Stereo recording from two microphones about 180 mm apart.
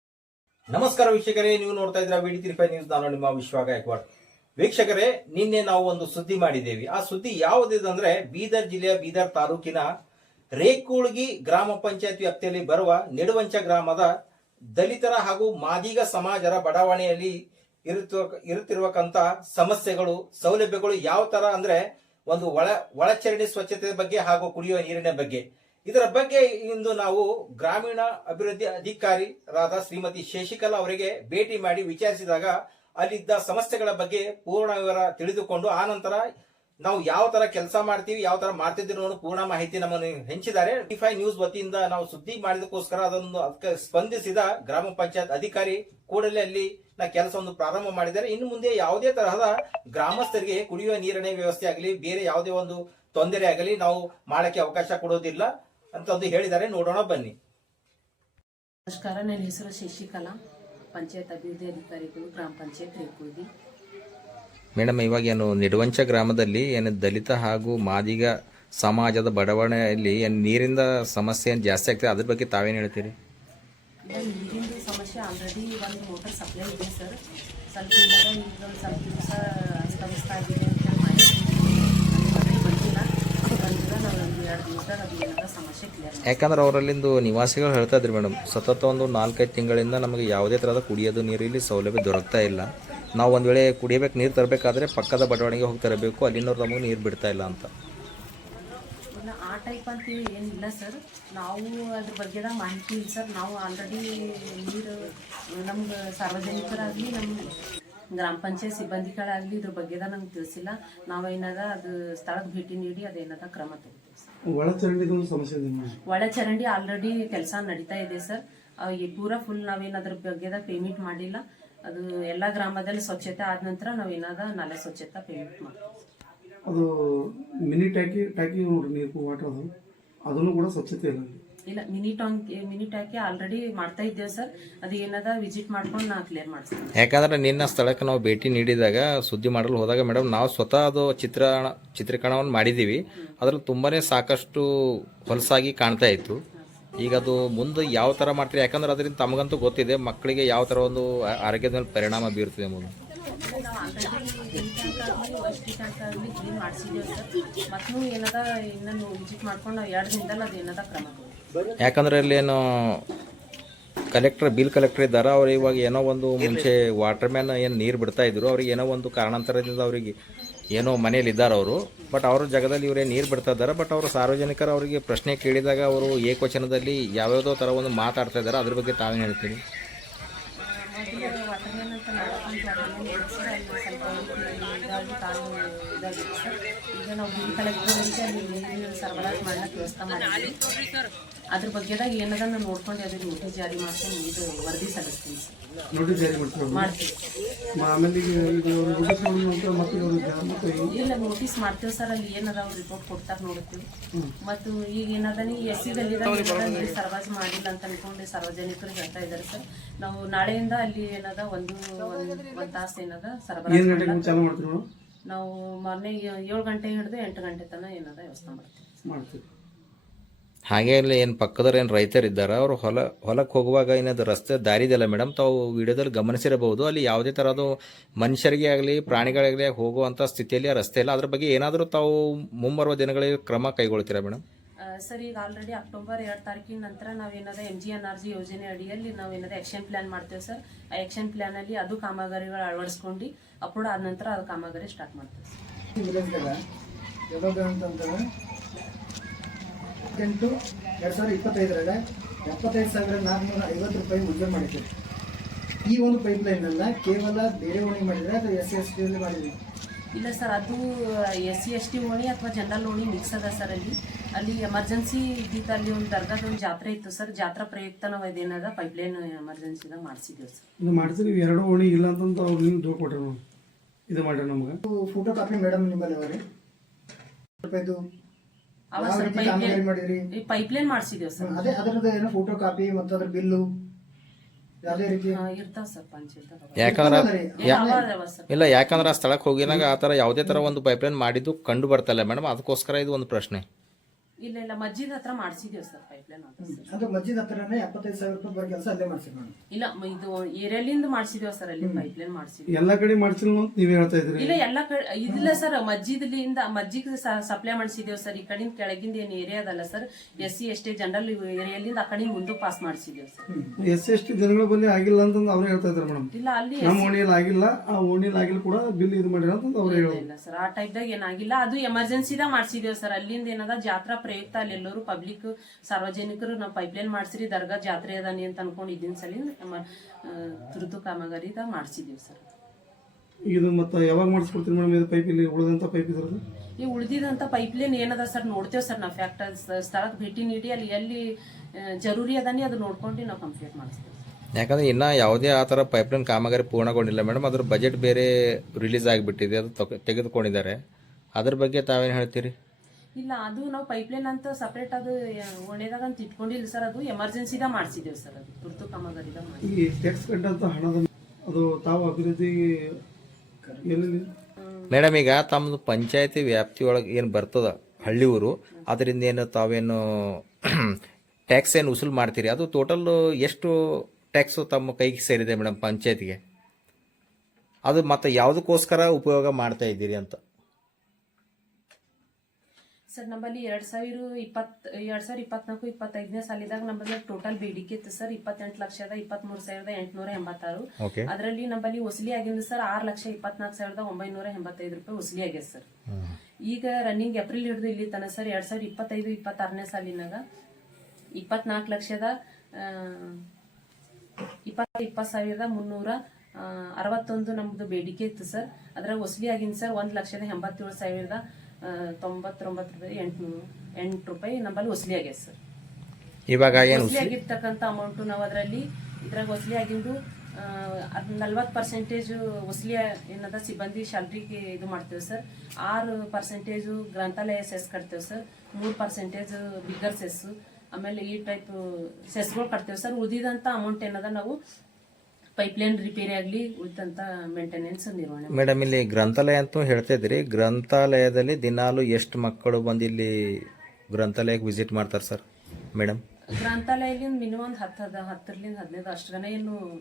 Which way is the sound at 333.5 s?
60° left (ahead or behind).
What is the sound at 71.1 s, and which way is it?
Speech, centre (ahead or behind).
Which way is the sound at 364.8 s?
Centre (ahead or behind).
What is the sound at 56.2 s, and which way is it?
Speech, 5° right (ahead or behind).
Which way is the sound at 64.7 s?
5° right (ahead or behind).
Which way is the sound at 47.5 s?
Centre (ahead or behind).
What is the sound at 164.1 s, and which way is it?
A man's voice, 5° right (ahead or behind).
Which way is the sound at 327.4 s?
5° right (ahead or behind).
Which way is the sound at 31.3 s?
5° right (ahead or behind).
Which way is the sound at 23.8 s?
5° right (ahead or behind).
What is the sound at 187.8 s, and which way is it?
Speech, 70° right (ahead or behind).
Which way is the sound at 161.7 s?
5° right (ahead or behind).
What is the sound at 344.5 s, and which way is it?
A man's voice, 5° right (ahead or behind).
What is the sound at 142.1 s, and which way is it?
A man's voice, 5° right (ahead or behind).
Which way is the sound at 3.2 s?
Centre (ahead or behind).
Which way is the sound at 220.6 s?
Centre (ahead or behind).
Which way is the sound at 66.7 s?
Centre (ahead or behind).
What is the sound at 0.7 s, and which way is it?
Speech, 5° right (ahead or behind).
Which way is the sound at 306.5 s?
5° right (ahead or behind).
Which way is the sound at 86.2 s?
5° right (ahead or behind).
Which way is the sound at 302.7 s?
60° left (ahead or behind).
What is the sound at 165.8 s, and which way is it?
Speech, 10° right (ahead or behind).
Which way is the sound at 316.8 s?
60° left (ahead or behind).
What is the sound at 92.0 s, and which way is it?
Speech, centre (ahead or behind).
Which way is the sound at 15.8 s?
5° right (ahead or behind).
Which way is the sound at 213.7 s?
65° left (ahead or behind).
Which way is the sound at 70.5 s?
5° right (ahead or behind).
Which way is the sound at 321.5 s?
Centre (ahead or behind).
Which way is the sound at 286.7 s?
5° right (ahead or behind).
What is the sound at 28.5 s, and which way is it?
Speech, 5° right (ahead or behind).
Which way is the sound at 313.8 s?
65° left (ahead or behind).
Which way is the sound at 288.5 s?
5° right (ahead or behind).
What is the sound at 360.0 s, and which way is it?
Speech, 65° left (ahead or behind).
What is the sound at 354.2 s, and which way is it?
Speech, 5° right (ahead or behind).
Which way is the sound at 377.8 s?
10° right (ahead or behind).